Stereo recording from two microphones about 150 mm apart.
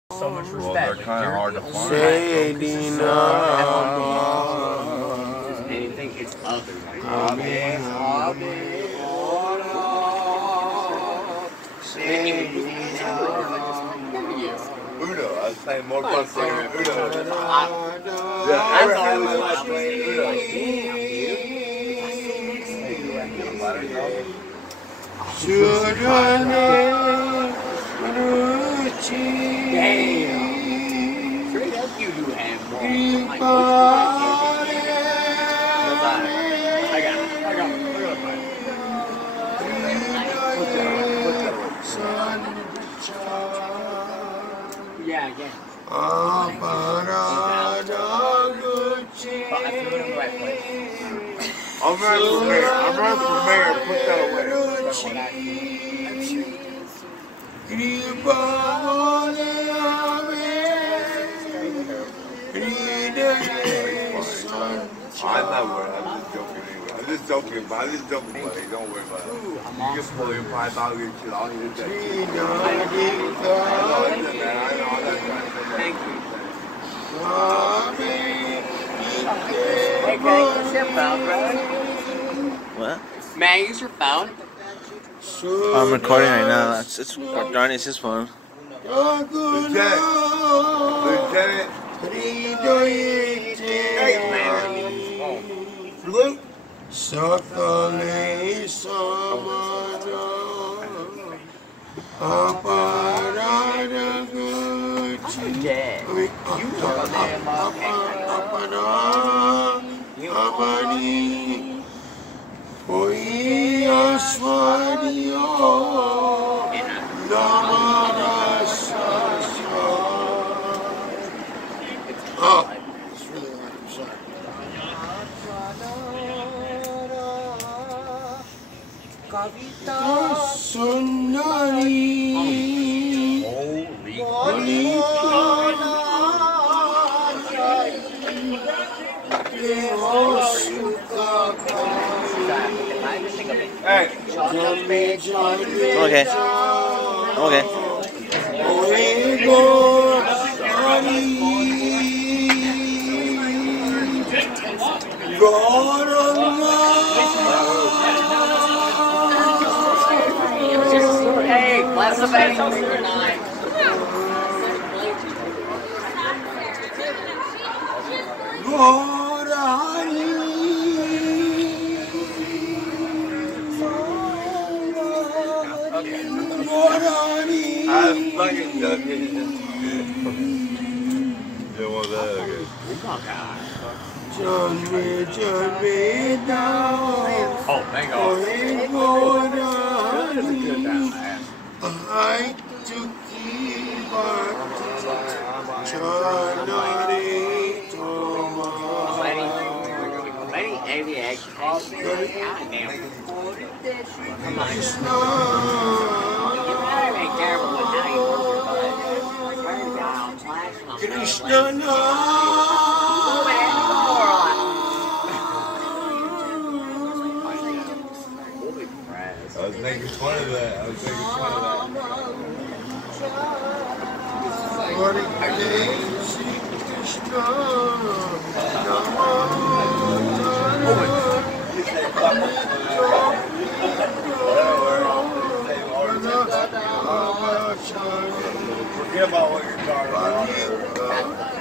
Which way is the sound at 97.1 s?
25° right (ahead or behind).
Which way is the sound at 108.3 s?
25° right (ahead or behind).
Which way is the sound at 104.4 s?
30° right (ahead or behind).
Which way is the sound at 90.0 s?
30° right (ahead or behind).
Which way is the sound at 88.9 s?
40° right (ahead or behind).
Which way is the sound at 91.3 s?
15° right (ahead or behind).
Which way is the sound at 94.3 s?
Centre (ahead or behind).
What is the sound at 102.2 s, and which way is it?
Mantra, 25° right (ahead or behind).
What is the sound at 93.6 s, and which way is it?
Music, 25° right (ahead or behind).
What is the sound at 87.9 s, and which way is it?
Speech, 10° right (ahead or behind).